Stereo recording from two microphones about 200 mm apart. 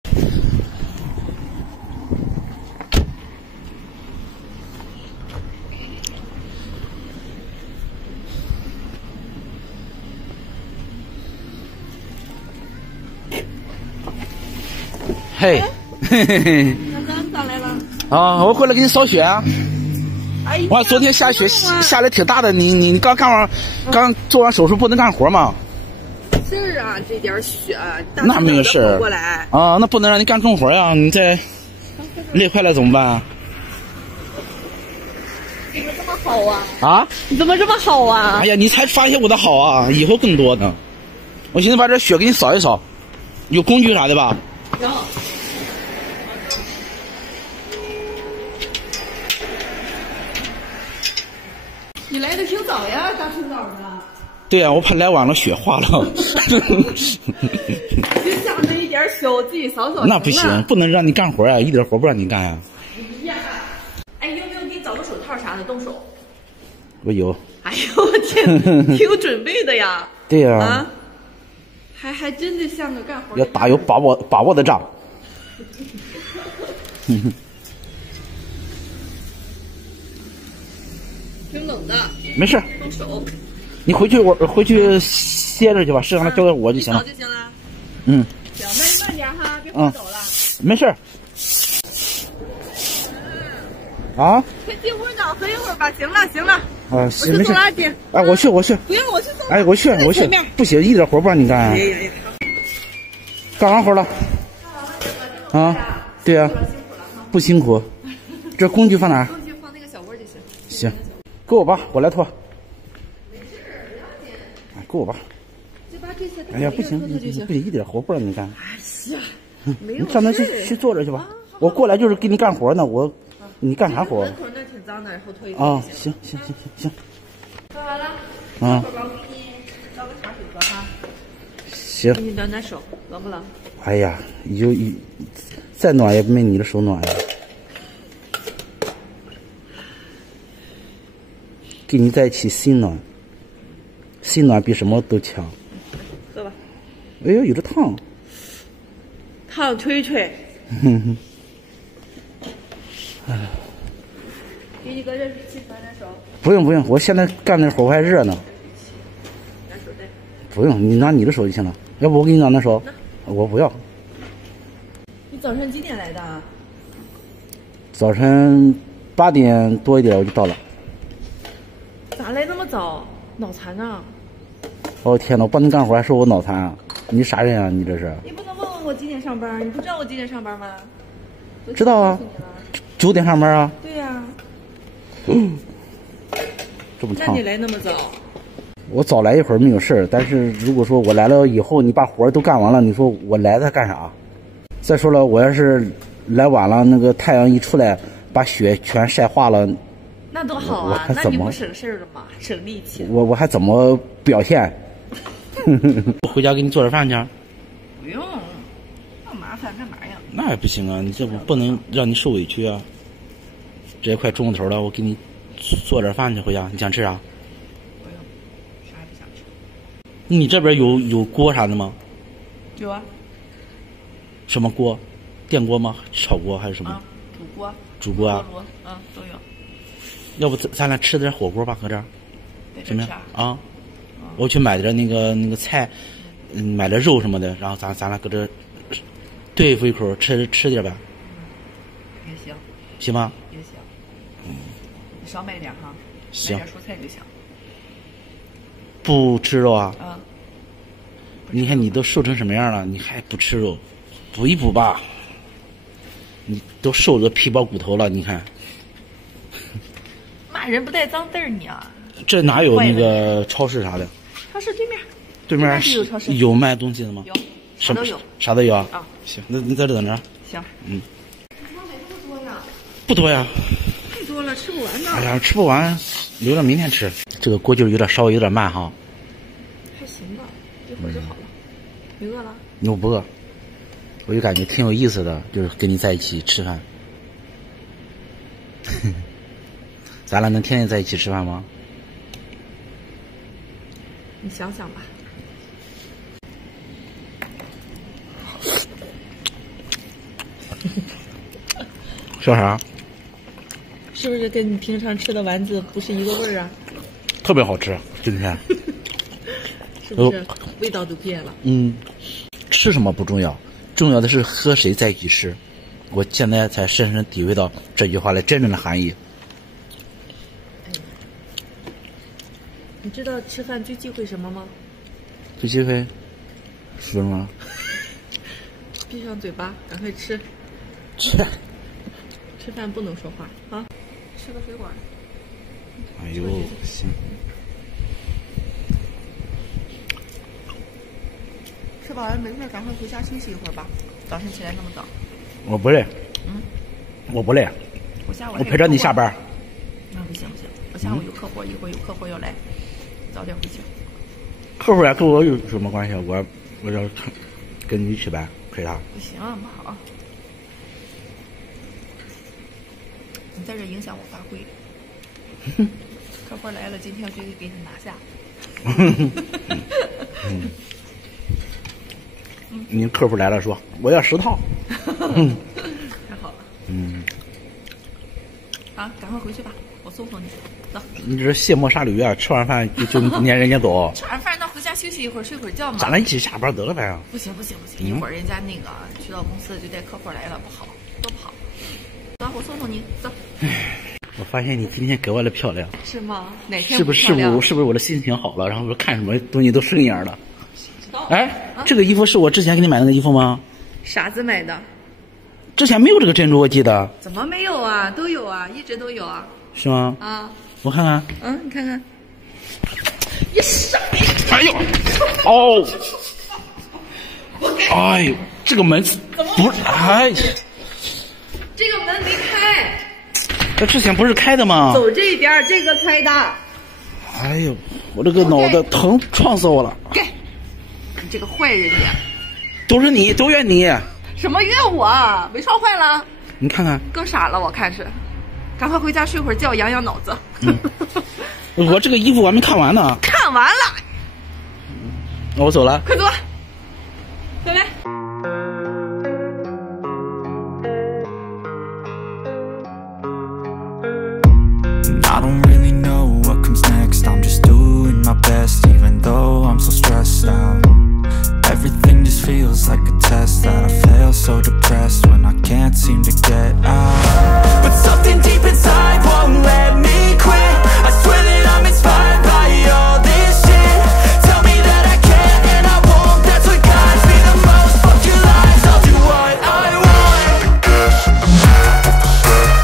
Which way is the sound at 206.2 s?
25° right (ahead or behind).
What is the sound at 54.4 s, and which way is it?
A man's voice, 30° right (ahead or behind).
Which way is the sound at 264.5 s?
5° left (ahead or behind).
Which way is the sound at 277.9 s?
10° right (ahead or behind).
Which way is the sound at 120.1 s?
10° right (ahead or behind).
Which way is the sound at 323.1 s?
10° left (ahead or behind).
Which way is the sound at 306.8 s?
10° right (ahead or behind).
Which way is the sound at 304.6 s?
30° left (ahead or behind).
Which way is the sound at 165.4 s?
20° left (ahead or behind).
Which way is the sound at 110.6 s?
15° right (ahead or behind).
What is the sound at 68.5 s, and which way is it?
Speech, 15° right (ahead or behind).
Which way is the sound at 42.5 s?
25° right (ahead or behind).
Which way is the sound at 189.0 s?
15° right (ahead or behind).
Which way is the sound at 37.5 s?
5° left (ahead or behind).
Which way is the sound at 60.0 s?
35° right (ahead or behind).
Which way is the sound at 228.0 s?
25° right (ahead or behind).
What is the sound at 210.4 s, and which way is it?
Speech, 25° right (ahead or behind).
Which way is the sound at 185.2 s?
15° right (ahead or behind).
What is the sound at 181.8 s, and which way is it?
A man's voice, 15° right (ahead or behind).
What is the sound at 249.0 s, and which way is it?
A man's voice, 20° right (ahead or behind).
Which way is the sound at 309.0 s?
25° right (ahead or behind).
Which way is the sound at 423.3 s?
15° left (ahead or behind).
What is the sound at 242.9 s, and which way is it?
A man's voice, 20° right (ahead or behind).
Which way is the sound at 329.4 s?
10° left (ahead or behind).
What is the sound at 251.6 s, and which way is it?
A man's voice, 20° right (ahead or behind).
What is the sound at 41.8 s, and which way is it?
Speech, 15° right (ahead or behind).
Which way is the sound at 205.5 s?
15° right (ahead or behind).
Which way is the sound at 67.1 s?
10° right (ahead or behind).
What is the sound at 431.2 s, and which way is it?
A woman's voice, 5° right (ahead or behind).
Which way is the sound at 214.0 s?
25° right (ahead or behind).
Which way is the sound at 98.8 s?
30° right (ahead or behind).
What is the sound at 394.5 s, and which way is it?
Speech, 10° left (ahead or behind).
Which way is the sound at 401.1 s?
25° right (ahead or behind).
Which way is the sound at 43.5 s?
40° right (ahead or behind).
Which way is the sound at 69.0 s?
Centre (ahead or behind).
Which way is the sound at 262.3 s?
35° right (ahead or behind).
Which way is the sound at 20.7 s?
30° right (ahead or behind).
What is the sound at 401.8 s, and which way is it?
A man's voice, 15° left (ahead or behind).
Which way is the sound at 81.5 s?
45° right (ahead or behind).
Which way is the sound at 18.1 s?
20° right (ahead or behind).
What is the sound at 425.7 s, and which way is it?
Speech, 20° left (ahead or behind).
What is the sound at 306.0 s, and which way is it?
Speech, 25° right (ahead or behind).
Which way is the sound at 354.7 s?
5° left (ahead or behind).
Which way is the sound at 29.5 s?
20° right (ahead or behind).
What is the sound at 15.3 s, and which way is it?
Speech, centre (ahead or behind).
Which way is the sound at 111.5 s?
15° right (ahead or behind).